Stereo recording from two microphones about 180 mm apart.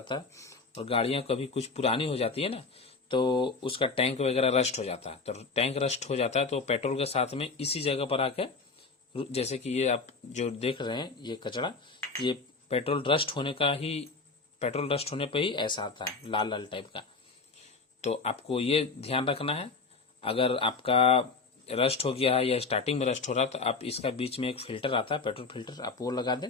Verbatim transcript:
था। और गाड़ियां कभी कुछ पुरानी हो जाती है ना, तो उसका टैंक वगैरह रस्ट हो जाता है। तो टैंक रस्ट हो जाता है तो पेट्रोल के साथ में इसी जगह पर आके, जैसे कि ये आप जो देख रहे हैं ये कचरा, ये पेट्रोल रस्ट होने का ही, पेट्रोल रस्ट होने पे ही ऐसा आता है लाल लाल टाइप का। तो आपको ये ध्यान रखना है, अगर आपका रस्ट हो गया है या स्टार्टिंग में रस्ट हो रहा है तो आप इसका बीच में एक फिल्टर आता है, पेट्रोल फिल्टर, आप वो लगा दें।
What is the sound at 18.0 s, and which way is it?
Speech, 35° left (ahead or behind).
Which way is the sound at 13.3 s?
30° left (ahead or behind).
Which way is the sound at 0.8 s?
35° left (ahead or behind).